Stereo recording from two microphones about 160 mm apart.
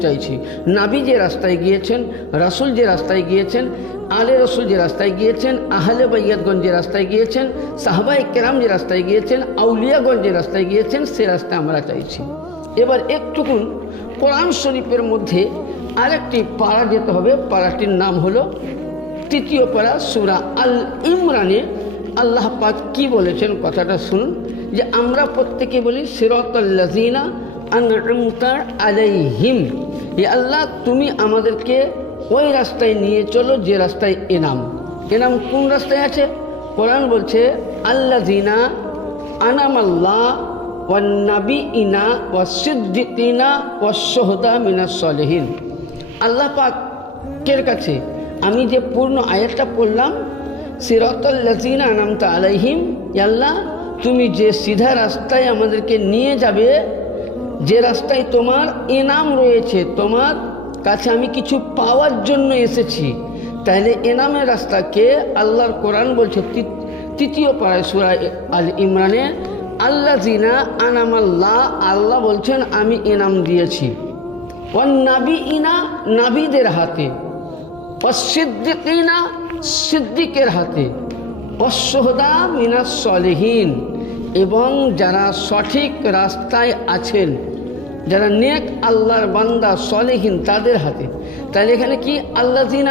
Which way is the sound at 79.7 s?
65° left (ahead or behind).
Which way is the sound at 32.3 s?
55° left (ahead or behind).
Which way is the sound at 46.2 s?
65° left (ahead or behind).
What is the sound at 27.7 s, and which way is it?
A woman's voice, 70° left (ahead or behind).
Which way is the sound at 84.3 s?
55° left (ahead or behind).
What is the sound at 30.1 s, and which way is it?
A woman's voice, 70° left (ahead or behind).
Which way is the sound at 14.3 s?
75° left (ahead or behind).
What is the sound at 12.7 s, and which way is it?
Speech, 50° left (ahead or behind).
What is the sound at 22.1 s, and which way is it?
A woman's voice, 70° left (ahead or behind).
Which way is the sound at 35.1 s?
65° left (ahead or behind).